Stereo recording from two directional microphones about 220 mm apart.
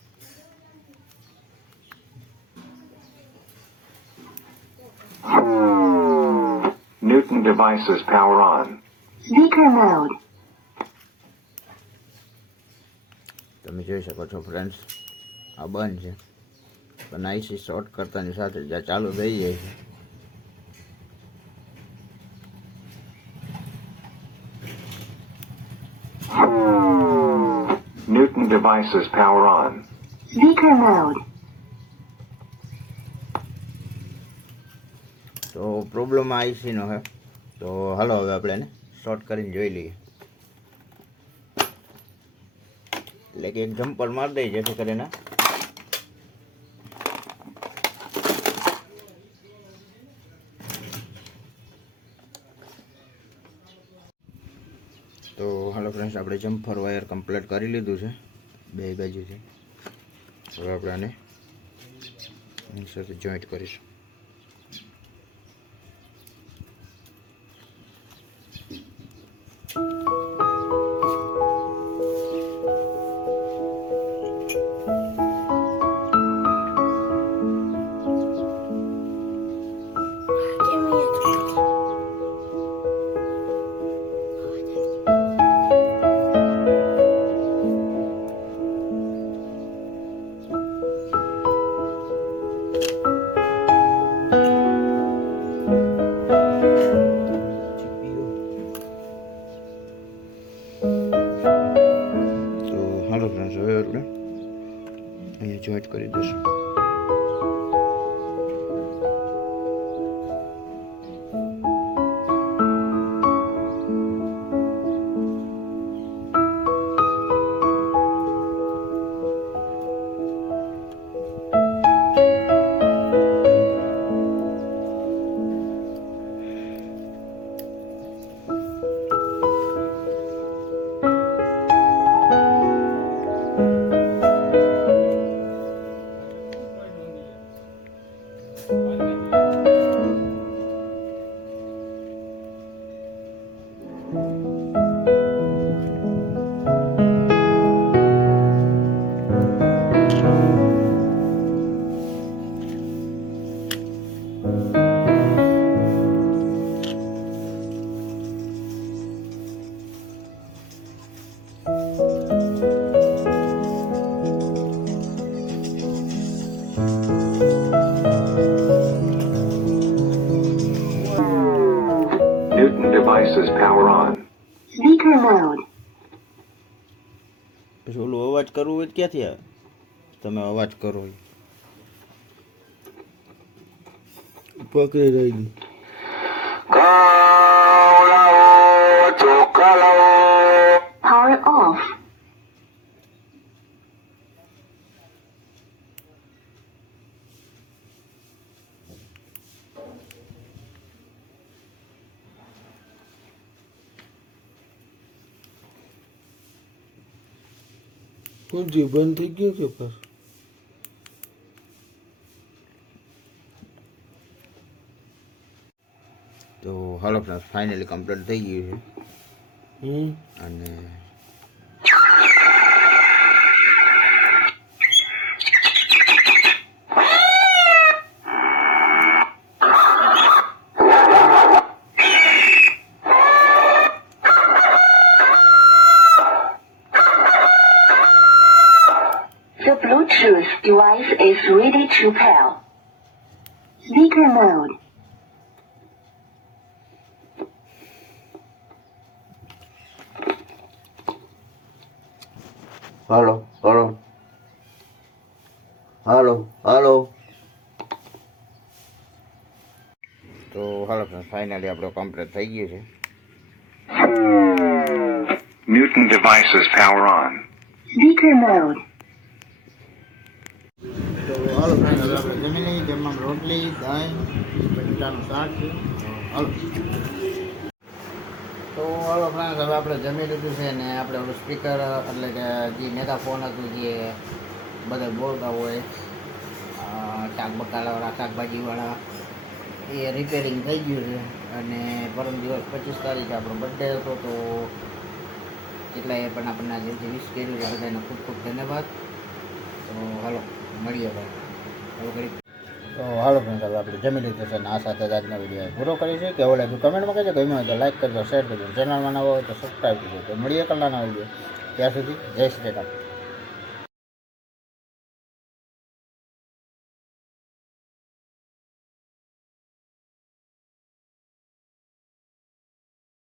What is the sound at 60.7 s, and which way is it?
Speech, 50° left (ahead or behind).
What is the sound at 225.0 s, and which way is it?
Bird, 35° right (ahead or behind).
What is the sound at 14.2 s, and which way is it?
Speech, 15° left (ahead or behind).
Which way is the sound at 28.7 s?
35° right (ahead or behind).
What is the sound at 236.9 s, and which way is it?
Crowing, 30° right (ahead or behind).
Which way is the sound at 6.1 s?
30° right (ahead or behind).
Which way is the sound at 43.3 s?
20° left (ahead or behind).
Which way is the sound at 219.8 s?
25° right (ahead or behind).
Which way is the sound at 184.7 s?
40° right (ahead or behind).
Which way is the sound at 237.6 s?
40° right (ahead or behind).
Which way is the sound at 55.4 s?
50° left (ahead or behind).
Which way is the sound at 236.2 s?
35° right (ahead or behind).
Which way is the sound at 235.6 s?
15° right (ahead or behind).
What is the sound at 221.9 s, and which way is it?
Squeal, 35° right (ahead or behind).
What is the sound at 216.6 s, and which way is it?
Speech, 45° left (ahead or behind).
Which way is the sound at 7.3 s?
35° right (ahead or behind).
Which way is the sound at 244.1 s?
35° right (ahead or behind).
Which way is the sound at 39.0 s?
5° left (ahead or behind).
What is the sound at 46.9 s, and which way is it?
Crumpling, 10° right (ahead or behind).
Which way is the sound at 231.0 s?
40° right (ahead or behind).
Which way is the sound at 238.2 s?
15° right (ahead or behind).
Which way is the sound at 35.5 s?
10° left (ahead or behind).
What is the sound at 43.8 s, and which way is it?
Speech, 5° left (ahead or behind).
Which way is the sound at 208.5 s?
30° right (ahead or behind).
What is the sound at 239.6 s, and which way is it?
Speech, 35° right (ahead or behind).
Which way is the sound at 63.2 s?
50° left (ahead or behind).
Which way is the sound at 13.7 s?
15° left (ahead or behind).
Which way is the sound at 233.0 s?
35° right (ahead or behind).